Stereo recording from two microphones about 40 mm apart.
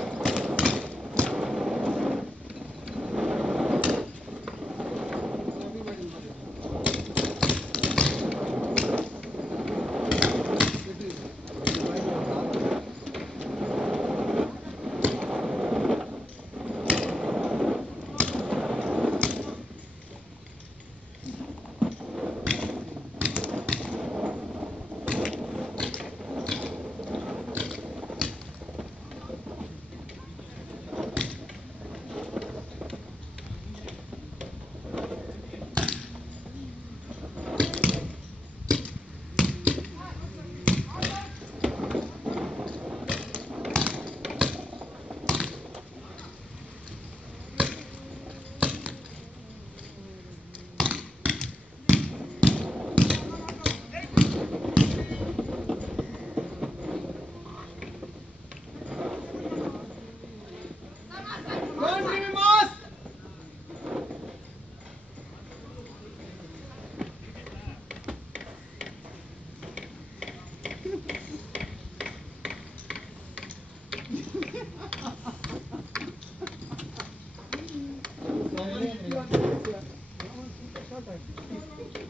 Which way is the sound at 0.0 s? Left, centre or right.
Right.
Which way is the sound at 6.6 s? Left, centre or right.
Right.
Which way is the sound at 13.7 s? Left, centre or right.
Centre.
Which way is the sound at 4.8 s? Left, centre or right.
Right.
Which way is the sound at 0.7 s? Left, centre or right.
Left.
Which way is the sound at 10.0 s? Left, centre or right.
Right.